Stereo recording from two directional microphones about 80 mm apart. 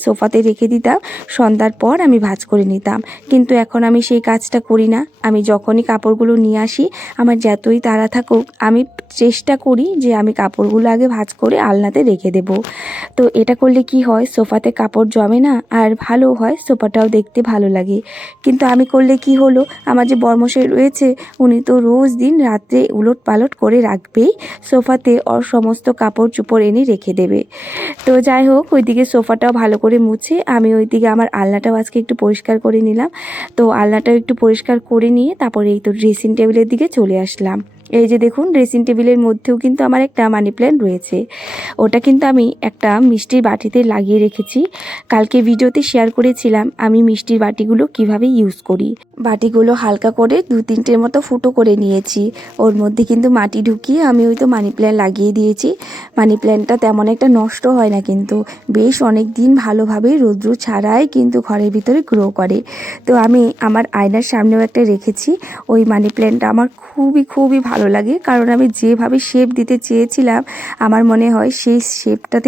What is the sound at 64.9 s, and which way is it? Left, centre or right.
A woman's voice, right.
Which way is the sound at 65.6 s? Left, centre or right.
Centre.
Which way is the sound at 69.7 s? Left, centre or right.
Right.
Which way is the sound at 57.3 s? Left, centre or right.
Right.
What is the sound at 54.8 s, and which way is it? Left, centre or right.
Speech, right.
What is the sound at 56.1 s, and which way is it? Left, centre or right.
A woman's voice, right.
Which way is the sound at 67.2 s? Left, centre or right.
Centre.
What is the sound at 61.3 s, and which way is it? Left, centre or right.
A woman's voice, right.